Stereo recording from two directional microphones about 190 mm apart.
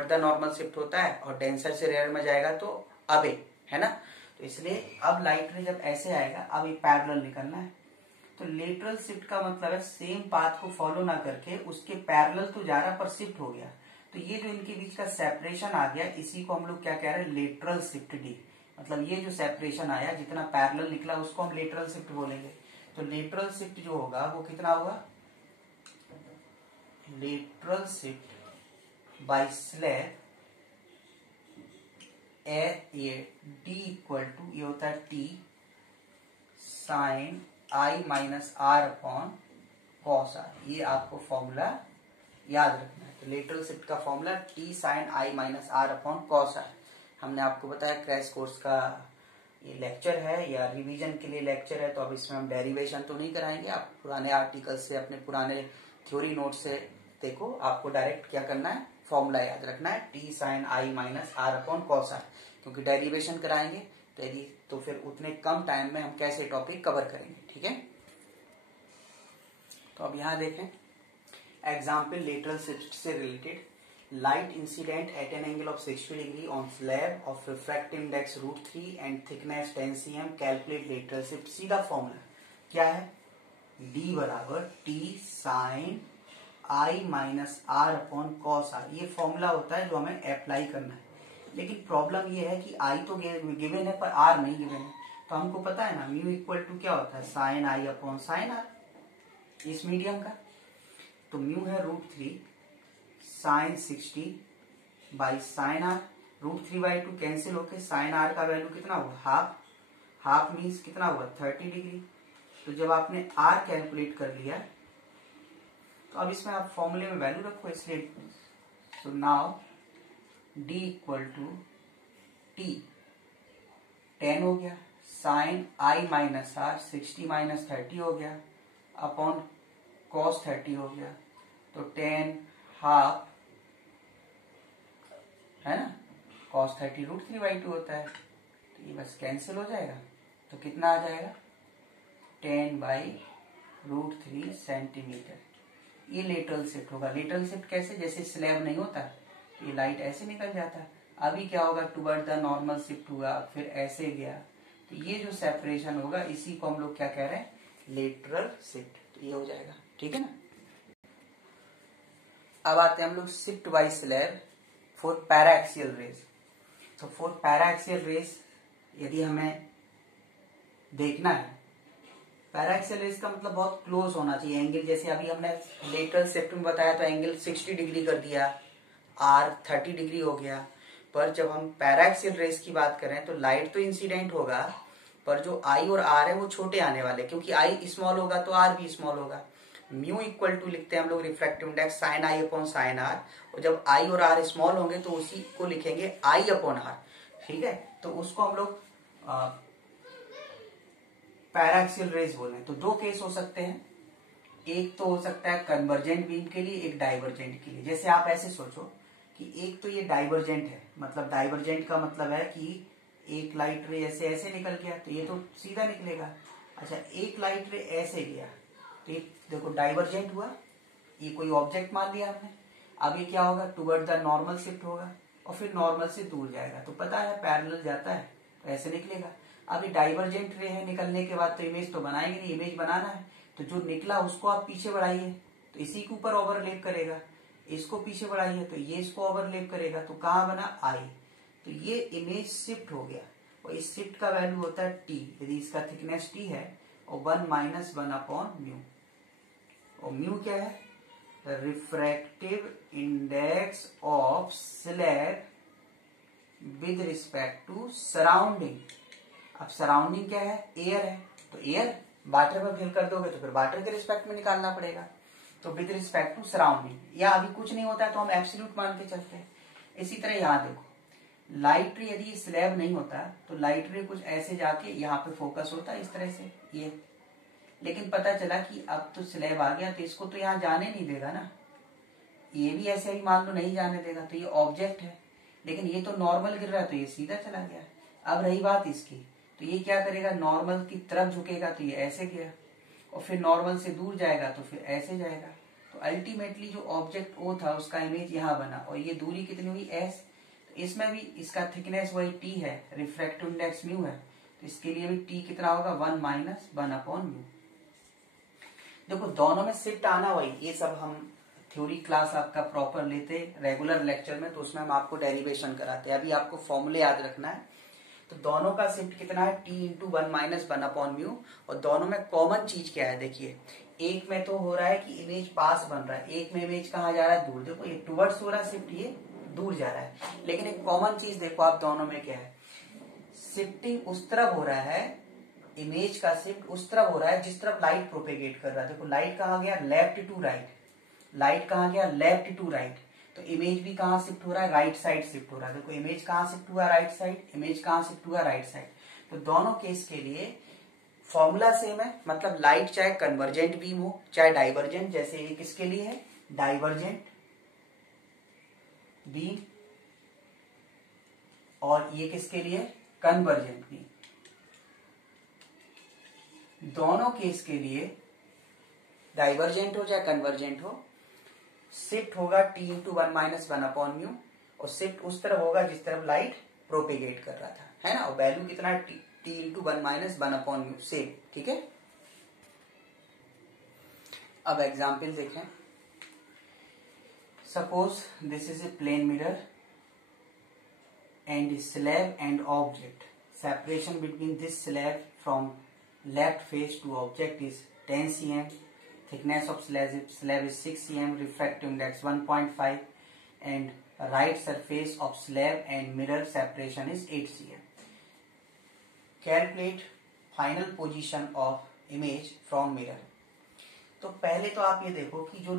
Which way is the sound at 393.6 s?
10° right (ahead or behind).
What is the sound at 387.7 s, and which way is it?
Speech, 15° right (ahead or behind).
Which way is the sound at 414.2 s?
15° right (ahead or behind).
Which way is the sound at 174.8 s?
10° right (ahead or behind).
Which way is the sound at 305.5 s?
Centre (ahead or behind).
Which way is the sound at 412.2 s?
20° right (ahead or behind).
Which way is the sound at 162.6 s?
15° right (ahead or behind).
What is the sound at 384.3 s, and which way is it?
Speech, 15° right (ahead or behind).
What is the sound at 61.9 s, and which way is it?
Speech, 15° right (ahead or behind).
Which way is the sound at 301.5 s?
5° right (ahead or behind).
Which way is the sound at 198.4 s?
10° right (ahead or behind).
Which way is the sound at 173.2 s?
10° right (ahead or behind).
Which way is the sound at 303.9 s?
5° right (ahead or behind).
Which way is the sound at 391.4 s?
10° right (ahead or behind).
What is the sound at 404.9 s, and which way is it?
Speech, 10° right (ahead or behind).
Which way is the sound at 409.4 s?
20° right (ahead or behind).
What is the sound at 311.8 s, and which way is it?
Speech, 5° right (ahead or behind).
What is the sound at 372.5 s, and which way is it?
Speech, 15° right (ahead or behind).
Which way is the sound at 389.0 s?
10° right (ahead or behind).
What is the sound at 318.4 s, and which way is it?
Speech, 10° right (ahead or behind).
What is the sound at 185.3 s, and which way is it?
Speech, 5° right (ahead or behind).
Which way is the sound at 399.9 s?
10° right (ahead or behind).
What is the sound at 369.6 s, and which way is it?
Speech, 20° right (ahead or behind).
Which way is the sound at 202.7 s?
10° right (ahead or behind).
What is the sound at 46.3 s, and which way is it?
Speech, 15° right (ahead or behind).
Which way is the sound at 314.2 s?
10° right (ahead or behind).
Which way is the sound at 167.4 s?
10° right (ahead or behind).